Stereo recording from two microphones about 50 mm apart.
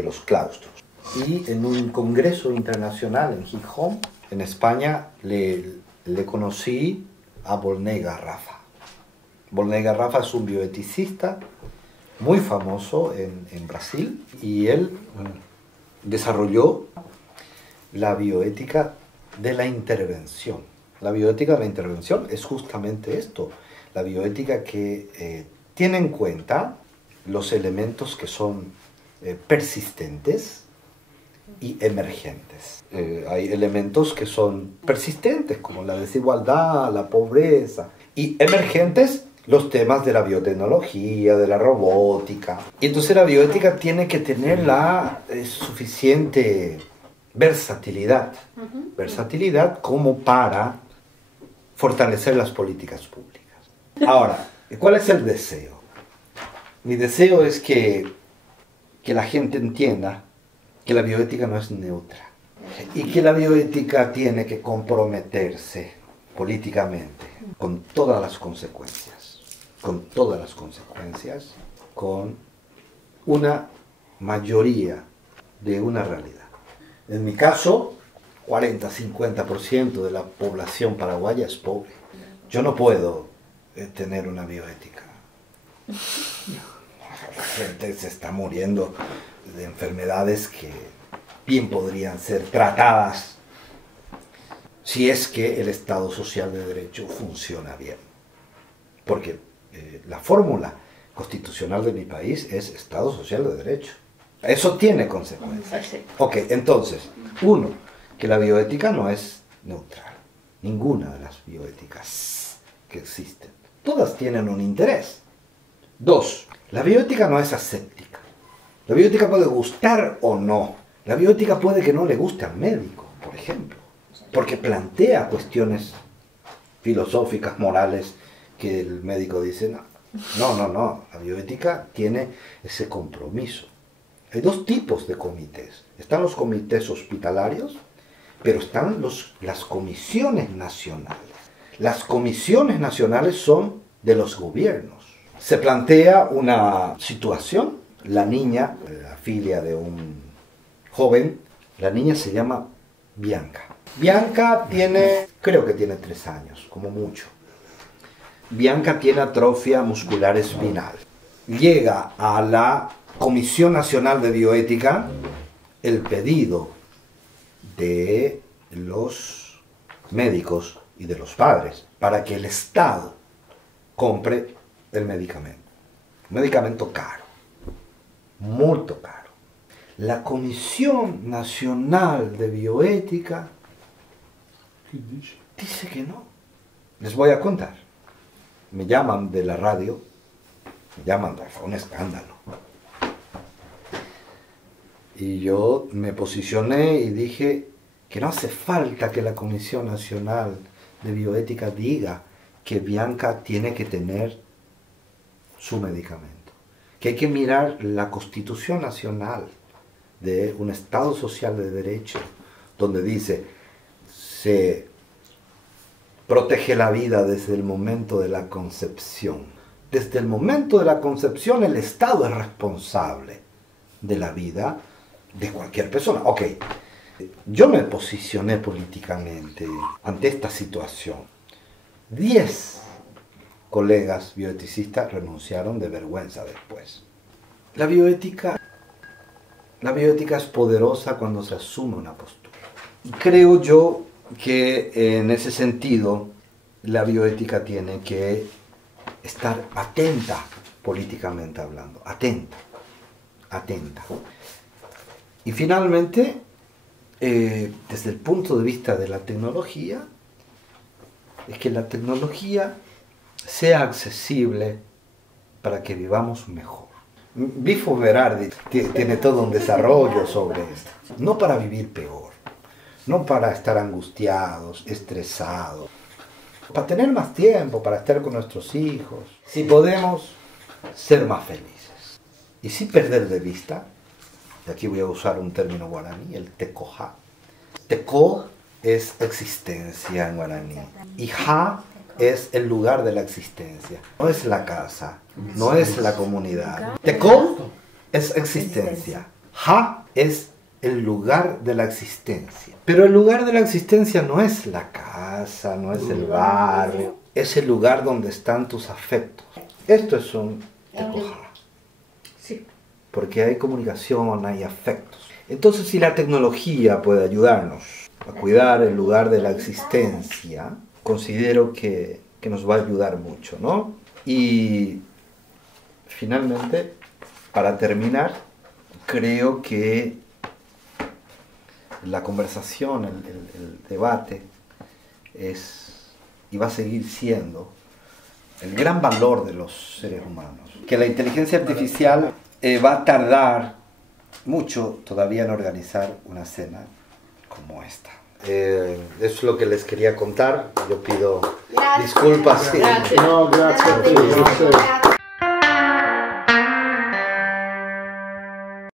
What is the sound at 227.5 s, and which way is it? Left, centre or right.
Speech, centre.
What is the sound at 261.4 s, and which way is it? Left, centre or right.
Speech, centre.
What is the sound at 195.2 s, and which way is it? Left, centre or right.
Speech, centre.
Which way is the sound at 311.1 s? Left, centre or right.
Centre.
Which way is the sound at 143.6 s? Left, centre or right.
Centre.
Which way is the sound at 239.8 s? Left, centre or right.
Centre.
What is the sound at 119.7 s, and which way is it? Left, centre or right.
Speech, centre.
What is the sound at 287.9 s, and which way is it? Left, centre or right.
Speech, centre.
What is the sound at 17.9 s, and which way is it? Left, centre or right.
Speech, centre.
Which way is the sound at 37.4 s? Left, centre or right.
Centre.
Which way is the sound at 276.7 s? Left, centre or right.
Centre.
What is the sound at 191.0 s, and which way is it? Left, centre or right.
Speech, centre.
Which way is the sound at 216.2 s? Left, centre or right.
Centre.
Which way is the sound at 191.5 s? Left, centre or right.
Centre.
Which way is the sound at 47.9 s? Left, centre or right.
Centre.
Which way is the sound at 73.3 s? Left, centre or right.
Centre.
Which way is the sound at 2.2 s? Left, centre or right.
Left.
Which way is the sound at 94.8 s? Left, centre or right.
Centre.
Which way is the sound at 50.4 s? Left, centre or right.
Centre.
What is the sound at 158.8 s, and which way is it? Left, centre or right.
Speech, centre.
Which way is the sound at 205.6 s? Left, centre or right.
Centre.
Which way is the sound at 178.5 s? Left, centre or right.
Centre.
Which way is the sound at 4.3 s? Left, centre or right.
Centre.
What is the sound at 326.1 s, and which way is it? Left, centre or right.
Speech, centre.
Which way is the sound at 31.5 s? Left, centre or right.
Centre.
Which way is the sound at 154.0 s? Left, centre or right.
Centre.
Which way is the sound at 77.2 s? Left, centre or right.
Left.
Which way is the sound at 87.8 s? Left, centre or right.
Centre.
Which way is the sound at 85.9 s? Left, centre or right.
Left.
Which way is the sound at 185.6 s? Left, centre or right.
Centre.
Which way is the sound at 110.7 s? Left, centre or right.
Centre.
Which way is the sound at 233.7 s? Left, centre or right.
Centre.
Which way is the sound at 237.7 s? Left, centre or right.
Centre.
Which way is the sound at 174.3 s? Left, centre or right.
Centre.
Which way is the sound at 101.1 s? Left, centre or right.
Centre.